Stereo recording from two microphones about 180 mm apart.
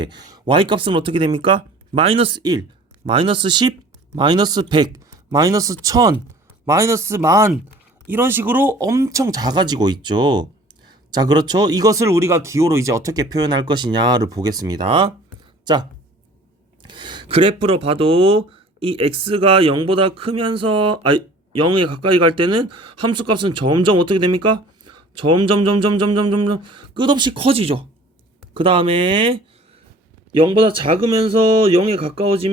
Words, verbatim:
y값은 어떻게 됩니까? 마이너스 일, 마이너스 십, 마이너스 백, 마이너스 천, 마이너스 만 이런 식으로 엄청 작아지고 있죠. 자, 그렇죠. 이것을 우리가 기호로 이제 어떻게 표현할 것이냐를 보겠습니다. 자, 그래프로 봐도 이 x가 영보다 크면서 아 영에 가까이 갈 때는 함수값은 점점 어떻게 됩니까? 점점 점점 점점 점점 끝없이 커지죠. 그 다음에 영보다 작으면서 영에 가까워지면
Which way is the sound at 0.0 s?
25° right (ahead or behind).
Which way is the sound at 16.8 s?
25° right (ahead or behind).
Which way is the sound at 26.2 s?
25° right (ahead or behind).